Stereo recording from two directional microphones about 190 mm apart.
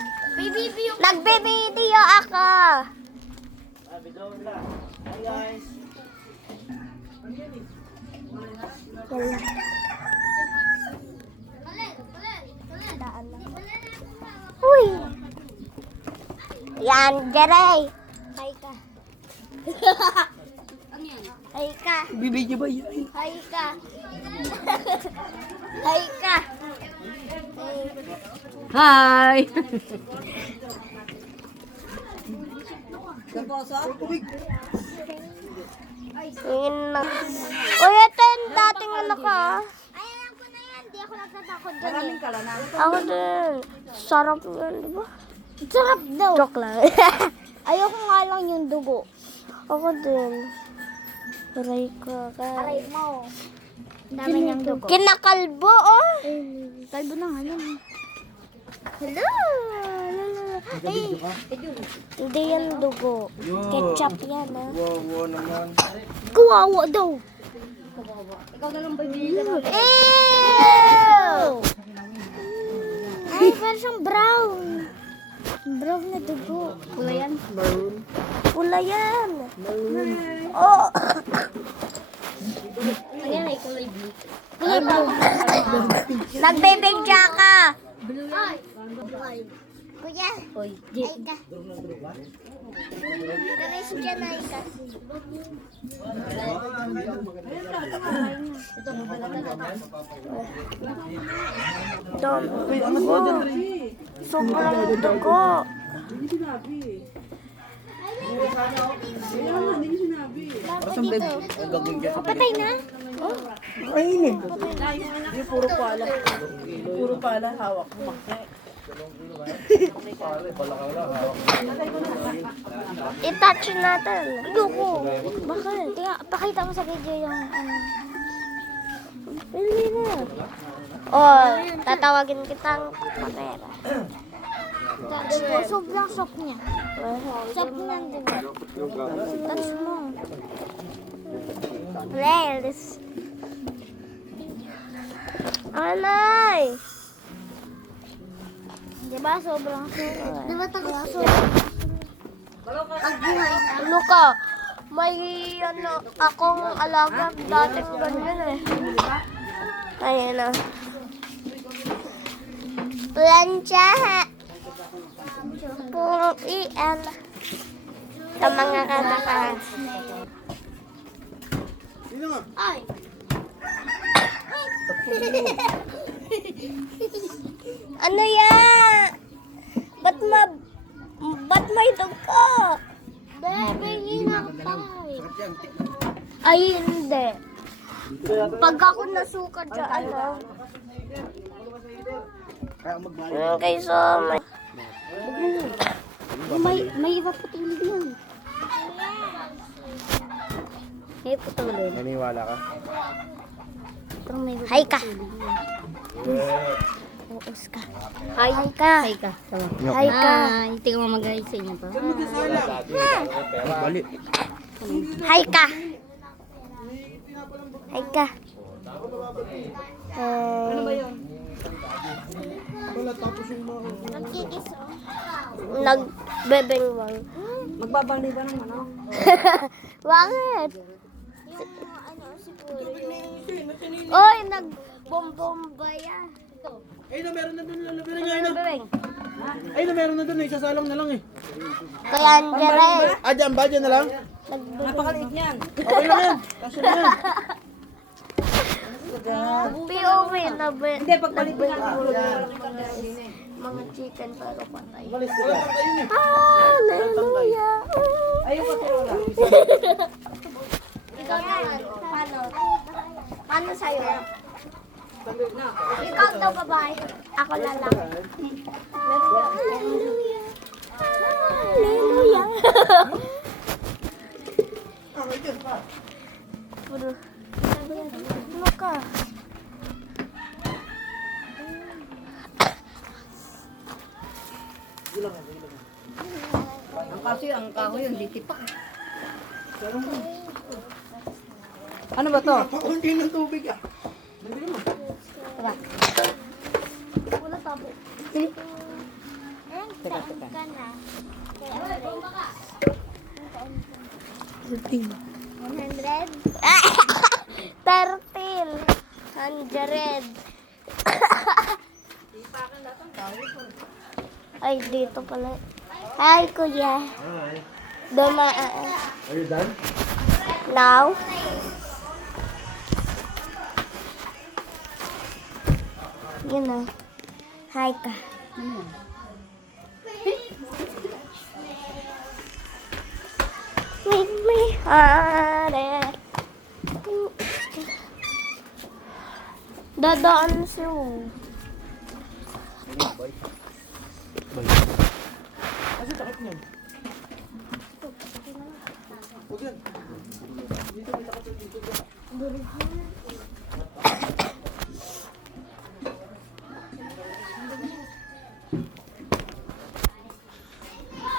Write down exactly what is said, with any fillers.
Nagbe-video ako. Hi guys. Uy. Yan, Jeray. Hi ka. Hi ka. Bibigyan ba yun? Hi ka. Hi ka. Hi. Uy, ito yung dating ano ka. Ay, alam ko na yan. Di ako nagtatakot dyan. Maraming ka lang. Ako din. Sarap yan, di ba? Sarap daw. Joke lang. Ayoko nga lang yung dugo. Ako din. Aray ko. Aray mo. Dami niyang dugo. Kinakalbo, oh. Kalbo na nga lang. Hello. Ay, hindi yan dugo. Ketchup yan, ha? Kawawa naman. Kawawa daw. Ikaw na lang bibili ka natin. Ew! Ay, parang siyang brown. Brown na dugo. Pula yan? Maroon. Pula yan. Maroon. Oh! Ayan ay kulay blue. Kulay blue. Nagbibigya ka. Ay! Kuya, ay ka. Kanis dyan ay ka. Dugo. Sobrang dugo. Patay na? Oh, kainin. Yung puro pala. Puro pala hawak mo. I-touch natin. Ayoko. Bakit? Tingnan, pakita mo sa video yung ano. Pili na. Oh, tatawagin kitang kapera. Sobrang sok niya. Sok niya, diba? Touch mo. Rails. Anay! Diba sobrang sok? Diba sobrang sok? Ano ka? May ano, akong alaga dati ganyan eh. Ayan na. Plancha. Puro iyan. Sa mga katakas. Ay! Ano yan? Ba't mab... Ba't may dugo? Bebe, hinapay. Ay, hindi. Pag ako nasuka dyan, ano? Okay, so, may... May, may iba putulid yan. May putulid. Naniwala ka? Hay ka. Uus ka. Hay ka. Hay ka. Hay ka. Hindi ka mamagay sa inyo to. Hay ka. Hay ka. Ano ba yun? Nagkikis. Nagbebengwang. Magbabandi ba naman ako? Bakit? Yung ano, siguro yung... Oy, nag-bombomba yan. Ito. Ay na, meron na dun. Lalabira niya na. Ay na, meron na dun. Isasalang na lang eh. Kaya andyan eh. Ah, dyan ba? Dyan na lang? Napakaliit niyan. Okay lang yan. Kaso na yan. P O V na ba? Hindi, pagbalik na mga chicken para patay. Hallelujah! Ayun pa sa'yo lang. Ikaw naman, paano? Paano sa'yo? Ikaw daw babae. Ako lalaki. Hallelujah! Hallelujah! Puro. Ano ka? Ang kasi ang kahoy yung ditipak. Ano ba to? Pakunti ng tubig ah. Nandito mo. Tara. Wala tabo. Sili. Teka, teka. Thirteen. One hundred. Thirteen. Hundred. Ay, dito pala. Hi, kuya. Hi. Dumaan. Are you done? Now? Yun na. Hi ka. Hmm. Make me harder. Dadaan siya. Kasi takip niyan. Huwag yan. Dito may takip dito.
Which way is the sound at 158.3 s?
10° right (ahead or behind).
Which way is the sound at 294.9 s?
40° left (ahead or behind).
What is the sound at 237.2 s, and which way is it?
Speech, 55° left (ahead or behind).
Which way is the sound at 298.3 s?
50° left (ahead or behind).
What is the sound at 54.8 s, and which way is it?
Speech, 25° left (ahead or behind).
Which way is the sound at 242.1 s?
15° right (ahead or behind).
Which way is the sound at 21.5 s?
10° left (ahead or behind).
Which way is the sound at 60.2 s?
Centre (ahead or behind).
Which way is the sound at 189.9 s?
5° right (ahead or behind).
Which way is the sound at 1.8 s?
5° right (ahead or behind).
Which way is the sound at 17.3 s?
15° right (ahead or behind).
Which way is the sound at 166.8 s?
5° left (ahead or behind).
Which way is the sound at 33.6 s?
15° left (ahead or behind).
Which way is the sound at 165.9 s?
5° right (ahead or behind).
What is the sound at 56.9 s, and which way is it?
A child's voice, centre (ahead or behind).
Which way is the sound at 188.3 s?
20° right (ahead or behind).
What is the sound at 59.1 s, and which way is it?
A child's voice, centre (ahead or behind).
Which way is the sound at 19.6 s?
20° left (ahead or behind).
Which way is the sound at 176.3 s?
40° left (ahead or behind).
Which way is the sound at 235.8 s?
45° right (ahead or behind).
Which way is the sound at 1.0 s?
15° right (ahead or behind).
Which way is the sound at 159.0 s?
5° right (ahead or behind).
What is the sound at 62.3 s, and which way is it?
Speech, 30° left (ahead or behind).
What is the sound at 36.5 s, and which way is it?
Speech, 5° left (ahead or behind).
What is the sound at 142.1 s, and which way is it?
A woman's voice, 5° left (ahead or behind).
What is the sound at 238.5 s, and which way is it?
A child's voice, 10° right (ahead or behind).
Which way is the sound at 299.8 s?
20° left (ahead or behind).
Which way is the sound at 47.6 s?
15° right (ahead or behind).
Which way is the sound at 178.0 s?
30° left (ahead or behind).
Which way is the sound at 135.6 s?
15° left (ahead or behind).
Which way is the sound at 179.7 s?
35° left (ahead or behind).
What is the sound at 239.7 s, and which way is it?
Speech, 65° left (ahead or behind).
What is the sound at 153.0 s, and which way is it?
Speech, 55° left (ahead or behind).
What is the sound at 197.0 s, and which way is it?
A child's voice, 25° left (ahead or behind).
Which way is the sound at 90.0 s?
10° right (ahead or behind).